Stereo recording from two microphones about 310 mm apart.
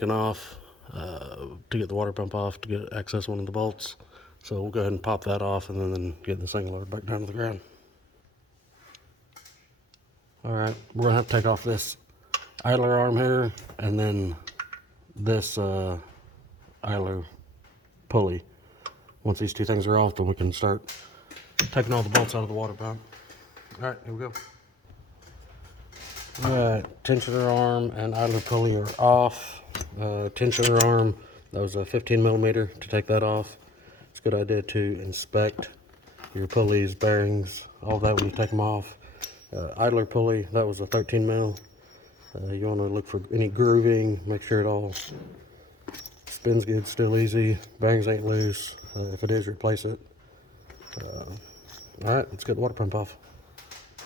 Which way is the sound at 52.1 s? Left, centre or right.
Centre.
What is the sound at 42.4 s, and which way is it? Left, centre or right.
Speech, centre.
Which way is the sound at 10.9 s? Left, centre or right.
Right.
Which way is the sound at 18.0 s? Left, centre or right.
Centre.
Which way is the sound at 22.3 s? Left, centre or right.
Centre.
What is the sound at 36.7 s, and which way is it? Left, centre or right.
Speech, centre.